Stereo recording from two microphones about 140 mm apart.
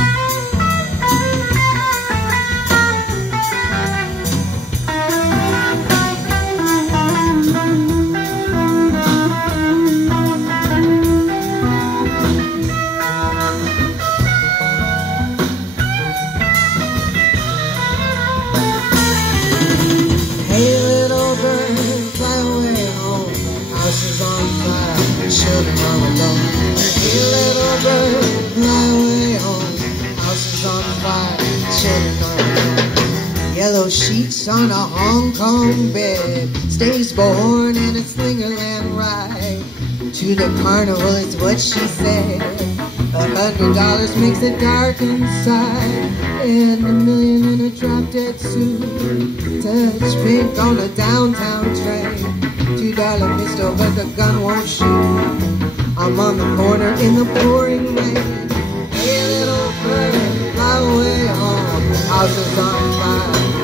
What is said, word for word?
Children all alone. Hey little bird, fly away home. House is on fire, children all alone. Yellow sheets on a Hong Kong bed, Stays born in a Slingerland ride. To the carnival is what she said. A hundred dollars makes it dark inside, and a million in a drop-dead suit. Touch pink on a downtown train. Two dollar pistol, but the gun won't shoot. I'm on the corner in the pouring rain. Hey little bird, fly away home. House is on fire.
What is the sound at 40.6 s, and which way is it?
Speech, 30° left (ahead or behind).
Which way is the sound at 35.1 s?
30° left (ahead or behind).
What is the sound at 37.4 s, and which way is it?
Speech, 30° left (ahead or behind).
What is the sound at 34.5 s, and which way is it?
Speech, 30° left (ahead or behind).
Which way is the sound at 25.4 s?
35° left (ahead or behind).